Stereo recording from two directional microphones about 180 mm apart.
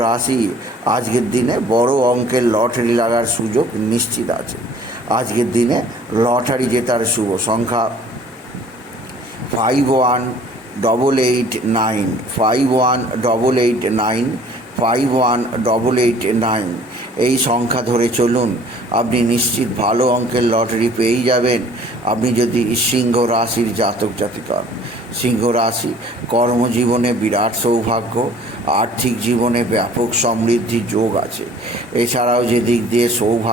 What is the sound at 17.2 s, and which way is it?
A man's voice, 30° right (ahead or behind).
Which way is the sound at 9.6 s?
25° right (ahead or behind).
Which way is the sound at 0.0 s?
25° right (ahead or behind).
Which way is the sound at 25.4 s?
35° right (ahead or behind).